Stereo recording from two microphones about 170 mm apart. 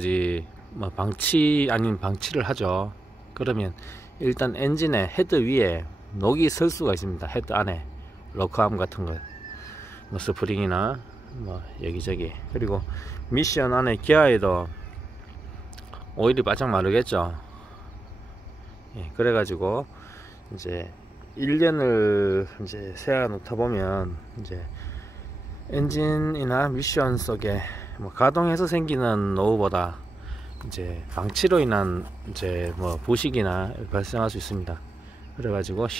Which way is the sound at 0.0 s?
5° left (ahead or behind).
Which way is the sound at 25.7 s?
15° left (ahead or behind).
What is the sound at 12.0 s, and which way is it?
Speech, 10° left (ahead or behind).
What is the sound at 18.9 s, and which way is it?
Speech, 10° left (ahead or behind).